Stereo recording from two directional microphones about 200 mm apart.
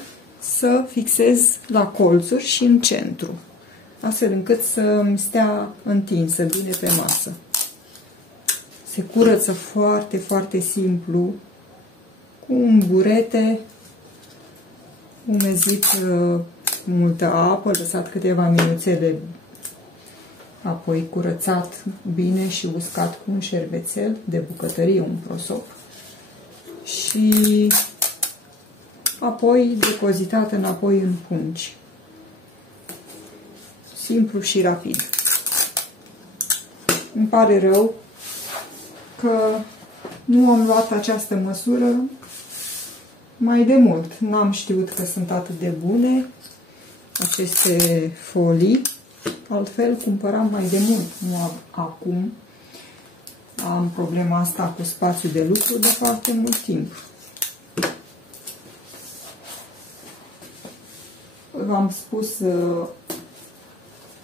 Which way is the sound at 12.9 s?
50° left (ahead or behind).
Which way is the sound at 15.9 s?
50° left (ahead or behind).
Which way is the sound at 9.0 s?
65° left (ahead or behind).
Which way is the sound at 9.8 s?
50° left (ahead or behind).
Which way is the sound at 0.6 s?
50° left (ahead or behind).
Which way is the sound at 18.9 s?
55° left (ahead or behind).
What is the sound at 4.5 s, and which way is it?
Speech, 55° left (ahead or behind).